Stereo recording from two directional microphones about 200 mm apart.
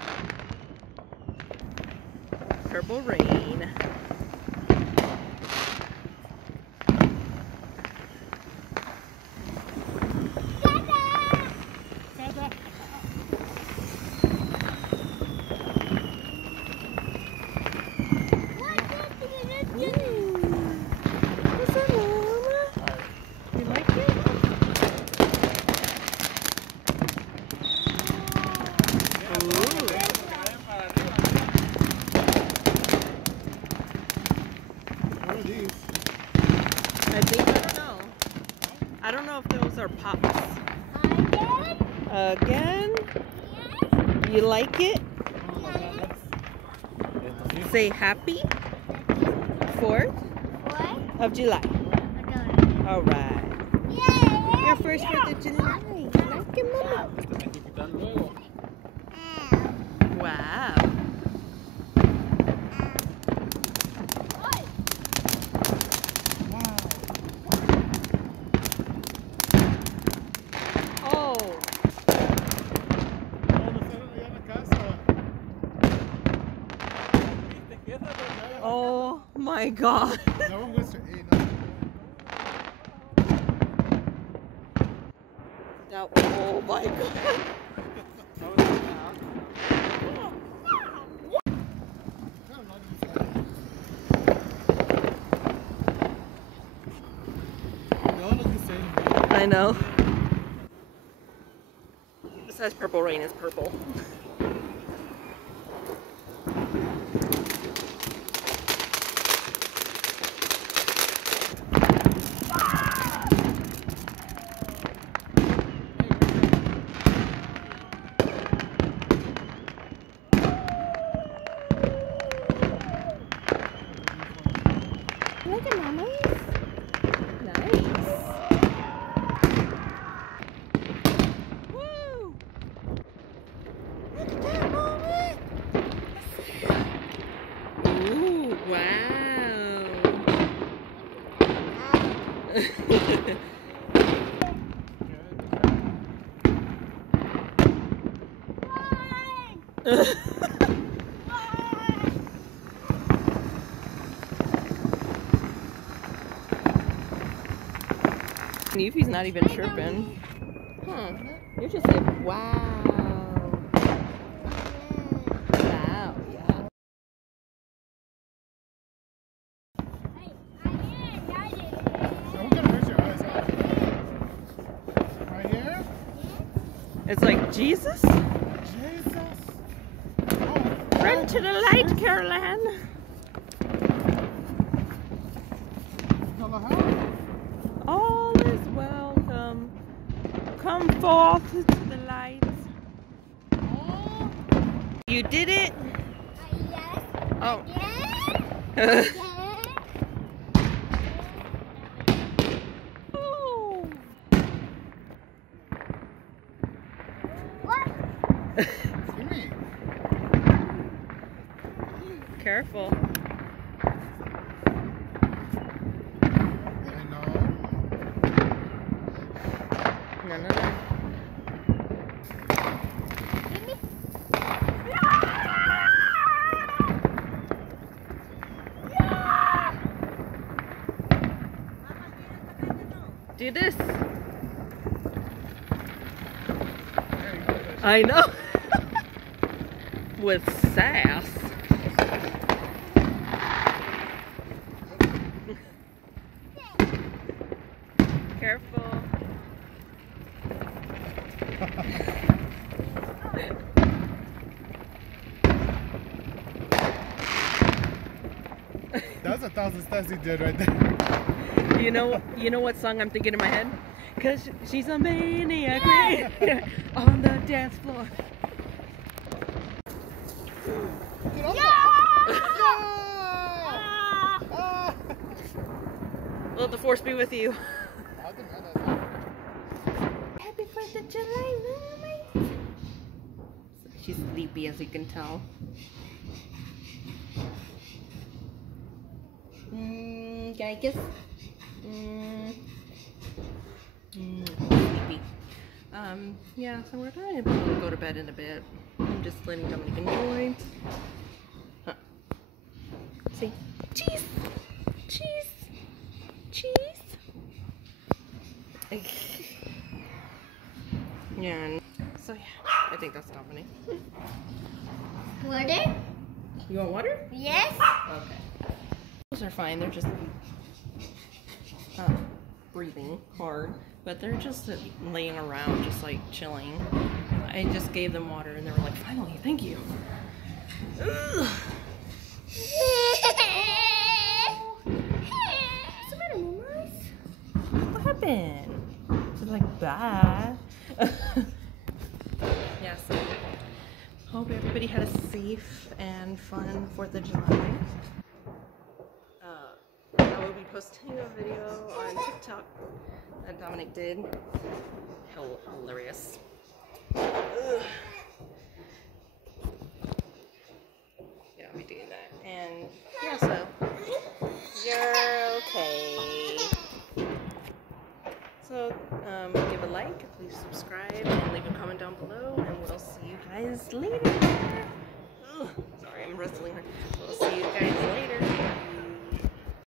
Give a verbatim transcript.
Purple rain. I think, I don't know. I don't know if those are pops. Again? Again? Yes. You like it? Yes. Say happy fourth of July. All right. Yay. Your first fourth of July. Like your mama. Wow. Oh my God. That, oh my God. I know. Besides Purple Rain is purple. Look at Mama. Nice. Woo! Look at that, Mama. Ooh, wow. Yuffie's not even chirping. Huh. You're just like, wow. Wow, yeah. I'm gonna hurt your eyes out. Right here? It's like, Jesus? Jesus. Oh, run to the light, Jesus. Caroline. All is welcome. Come forth to the light. Oh. You did it? Uh, yes. Oh. Yes. Yes. What? Careful. I know. No, no, no. Do this. I know. With sass. Careful. That was a thousand steps he did right there. You know, you know what song I'm thinking in my head? Cause she's a maniac yeah. on the dance floor. Get off yeah! Yeah! Ah! Let the force be with you. Happy fourth of July, Mommy. She's sleepy, as you can tell. Mm, can I kiss? Mm. Mm, sleepy. Um, yeah, so we're going to go to bed in a bit. I'm just letting Dominic enjoy. Huh. See? Cheese! Cheese! Cheese! Yeah, and so yeah, I think that's Dominic. Water? You want water? Yes. Okay. Those are fine, they're just uh, breathing hard, but they're just uh, laying around, just like chilling. I just gave them water and they were like, finally, thank you. Ugh. What's the matter, Moomers? What happened? She's like, bye. Yeah, so hope everybody had a safe and fun fourth of July. I will be posting a video on TikTok that Dominic did. Hilarious. Ugh. Yeah, I'll be doing that. And yeah, so you're okay. So um, give a like, please subscribe, and leave a comment down below, and we'll see you guys later. Ugh. Sorry, I'm wrestling her. We'll see you guys later.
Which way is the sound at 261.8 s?
10° left (ahead or behind).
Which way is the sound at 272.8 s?
30° right (ahead or behind).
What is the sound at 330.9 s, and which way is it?
Speech, 5° right (ahead or behind).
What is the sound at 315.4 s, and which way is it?
A woman's voice, 40° left (ahead or behind).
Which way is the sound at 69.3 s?
Centre (ahead or behind).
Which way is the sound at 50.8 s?
Centre (ahead or behind).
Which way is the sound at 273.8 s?
5° left (ahead or behind).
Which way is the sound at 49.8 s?
Centre (ahead or behind).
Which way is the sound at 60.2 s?
5° right (ahead or behind).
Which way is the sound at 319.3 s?
35° left (ahead or behind).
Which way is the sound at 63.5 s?
Centre (ahead or behind).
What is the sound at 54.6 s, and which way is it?
Speech, 30° right (ahead or behind).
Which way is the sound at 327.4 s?
5° left (ahead or behind).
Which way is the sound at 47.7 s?
5° right (ahead or behind).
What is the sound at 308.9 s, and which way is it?
Speech, 15° right (ahead or behind).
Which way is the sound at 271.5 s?
Centre (ahead or behind).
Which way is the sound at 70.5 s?
55° left (ahead or behind).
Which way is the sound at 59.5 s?
50° left (ahead or behind).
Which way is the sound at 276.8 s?
30° left (ahead or behind).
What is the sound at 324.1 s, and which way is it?
Speech, 5° left (ahead or behind).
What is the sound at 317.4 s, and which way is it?
Speech, centre (ahead or behind).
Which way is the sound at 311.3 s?
5° right (ahead or behind).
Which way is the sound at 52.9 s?
5° right (ahead or behind).